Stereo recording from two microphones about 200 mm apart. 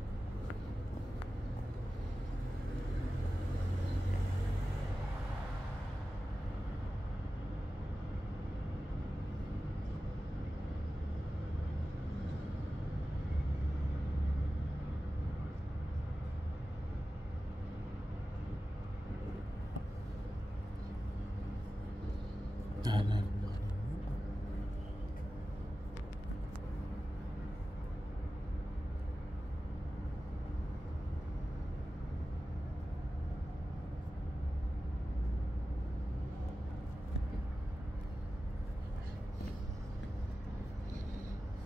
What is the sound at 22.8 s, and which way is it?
A man's voice, 20° right (ahead or behind).